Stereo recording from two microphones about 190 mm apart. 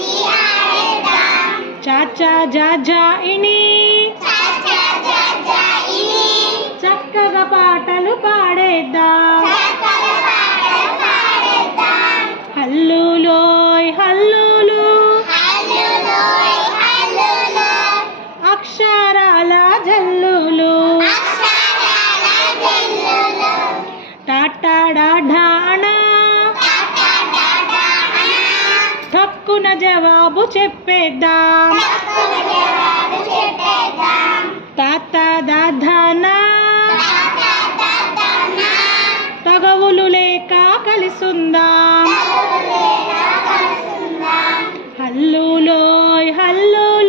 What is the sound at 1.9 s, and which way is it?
Music, 70° left (ahead or behind).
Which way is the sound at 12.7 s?
75° left (ahead or behind).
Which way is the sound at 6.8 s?
70° left (ahead or behind).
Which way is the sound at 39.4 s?
70° left (ahead or behind).